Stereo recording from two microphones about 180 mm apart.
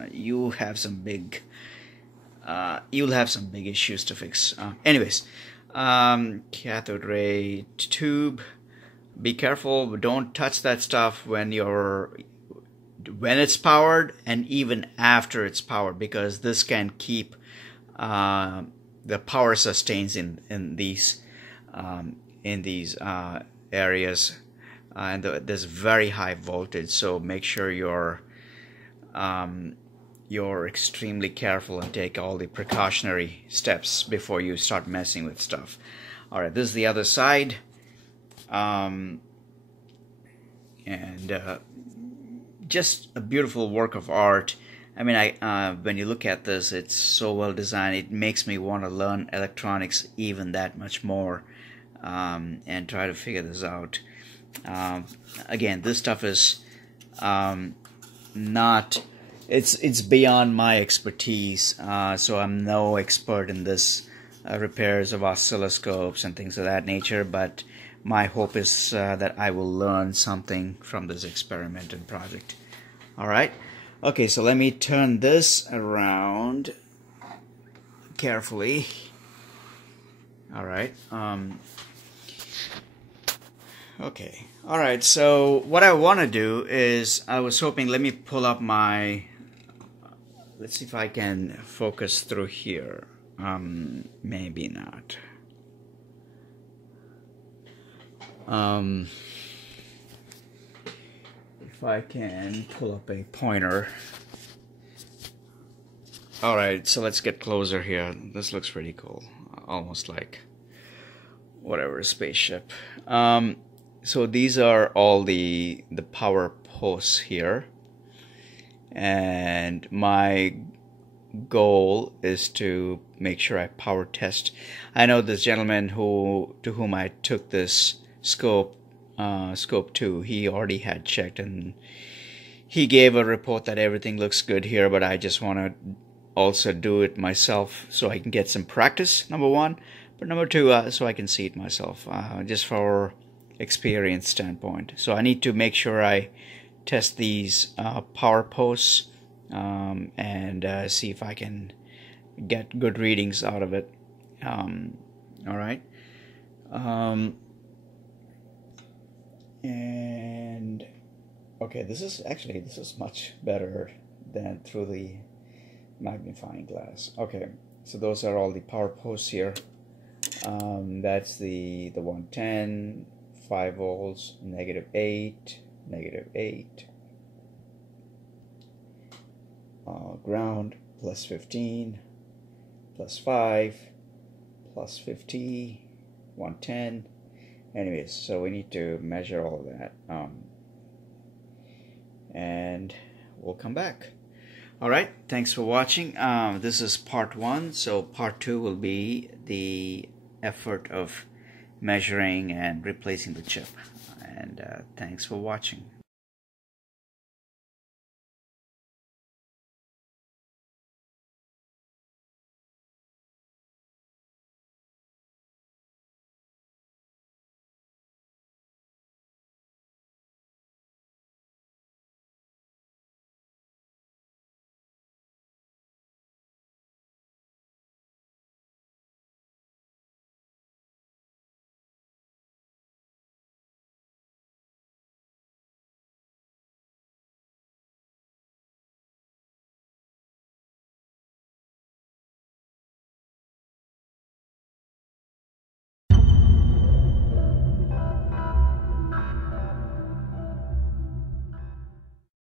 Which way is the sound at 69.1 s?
15° right (ahead or behind).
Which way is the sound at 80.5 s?
5° left (ahead or behind).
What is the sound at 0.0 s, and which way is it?
Speech, centre (ahead or behind).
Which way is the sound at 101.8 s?
90° left.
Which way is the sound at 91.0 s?
20° right (ahead or behind).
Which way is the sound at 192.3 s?
10° left (ahead or behind).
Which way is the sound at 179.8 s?
5° left (ahead or behind).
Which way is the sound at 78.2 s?
20° left (ahead or behind).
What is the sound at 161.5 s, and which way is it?
Speech, 5° left (ahead or behind).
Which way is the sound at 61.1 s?
25° right (ahead or behind).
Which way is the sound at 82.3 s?
Centre (ahead or behind).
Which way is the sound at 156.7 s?
25° right (ahead or behind).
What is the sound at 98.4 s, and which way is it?
Speech, 45° right (ahead or behind).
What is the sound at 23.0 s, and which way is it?
Speech, 5° right (ahead or behind).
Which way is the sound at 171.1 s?
10° left (ahead or behind).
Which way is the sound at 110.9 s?
10° right (ahead or behind).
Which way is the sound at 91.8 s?
10° right (ahead or behind).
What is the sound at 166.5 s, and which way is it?
Speech, 5° left (ahead or behind).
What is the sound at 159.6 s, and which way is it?
Speech, 5° left (ahead or behind).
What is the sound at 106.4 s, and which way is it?
Speech, 5° left (ahead or behind).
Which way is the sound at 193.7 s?
80° left.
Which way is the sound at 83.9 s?
Centre (ahead or behind).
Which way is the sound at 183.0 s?
Centre (ahead or behind).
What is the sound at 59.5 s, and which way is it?
Speech, 50° right (ahead or behind).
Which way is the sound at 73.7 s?
30° left (ahead or behind).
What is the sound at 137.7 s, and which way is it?
Speech, 10° right (ahead or behind).